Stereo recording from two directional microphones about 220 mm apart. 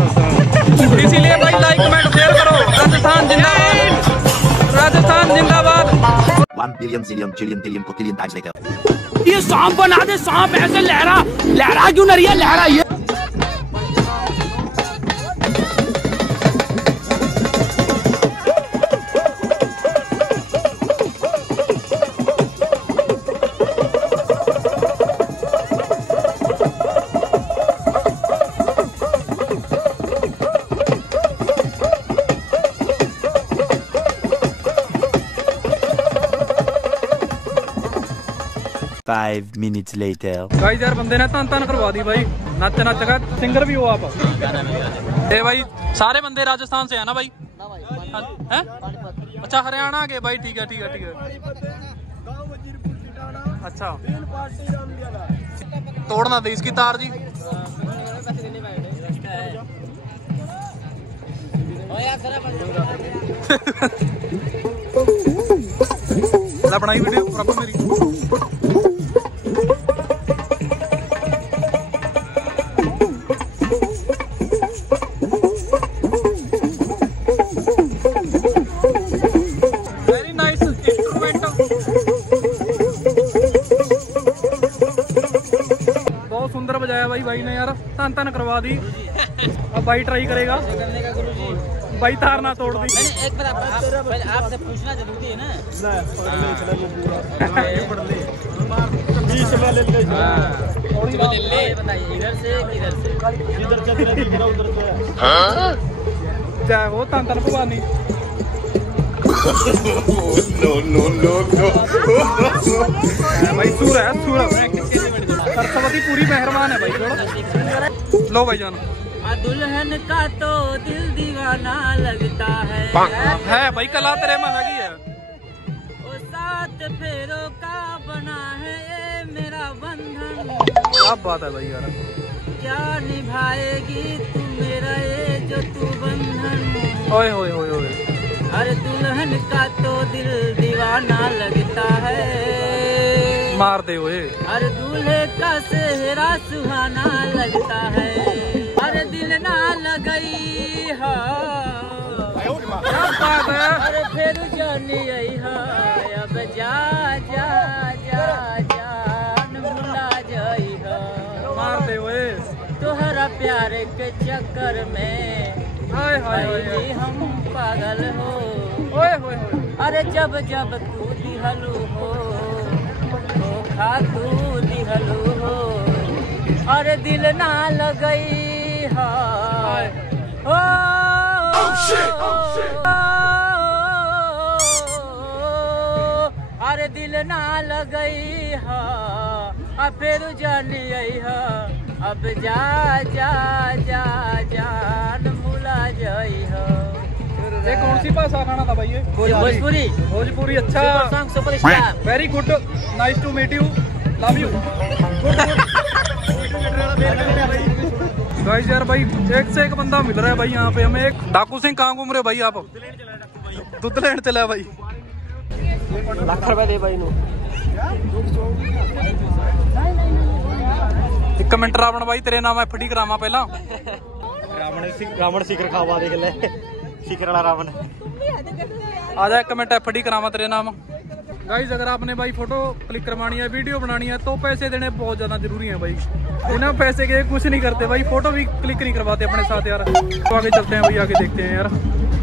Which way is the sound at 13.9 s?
5° right (ahead or behind).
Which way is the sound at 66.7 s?
10° right (ahead or behind).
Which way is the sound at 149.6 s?
Centre (ahead or behind).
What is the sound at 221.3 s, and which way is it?
Speech, 10° right (ahead or behind).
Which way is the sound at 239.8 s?
Centre (ahead or behind).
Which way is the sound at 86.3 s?
15° right (ahead or behind).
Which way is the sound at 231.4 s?
15° right (ahead or behind).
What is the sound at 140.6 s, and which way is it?
Music, 45° right (ahead or behind).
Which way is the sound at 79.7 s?
10° right (ahead or behind).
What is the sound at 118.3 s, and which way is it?
Speech, 10° right (ahead or behind).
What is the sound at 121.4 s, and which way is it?
Music, 5° right (ahead or behind).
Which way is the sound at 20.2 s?
Centre (ahead or behind).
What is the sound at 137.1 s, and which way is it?
Speech, 10° right (ahead or behind).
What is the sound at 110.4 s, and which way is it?
Music, centre (ahead or behind).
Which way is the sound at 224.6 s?
45° right (ahead or behind).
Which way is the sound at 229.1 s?
10° right (ahead or behind).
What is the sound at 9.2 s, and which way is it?
Speech, centre (ahead or behind).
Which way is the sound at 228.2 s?
35° left (ahead or behind).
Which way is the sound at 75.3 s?
Centre (ahead or behind).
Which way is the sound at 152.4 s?
Centre (ahead or behind).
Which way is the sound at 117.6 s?
Centre (ahead or behind).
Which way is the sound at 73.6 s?
Centre (ahead or behind).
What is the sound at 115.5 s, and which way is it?
Speech, centre (ahead or behind).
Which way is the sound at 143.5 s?
10° right (ahead or behind).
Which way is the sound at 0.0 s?
10° left (ahead or behind).